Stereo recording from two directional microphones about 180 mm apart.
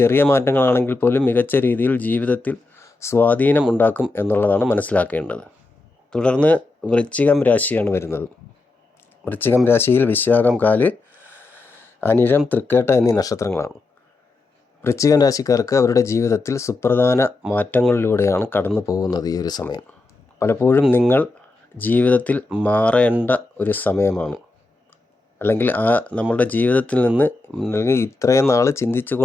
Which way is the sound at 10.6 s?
10° left (ahead or behind).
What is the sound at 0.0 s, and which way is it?
Speech, 10° left (ahead or behind).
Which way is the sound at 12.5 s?
10° left (ahead or behind).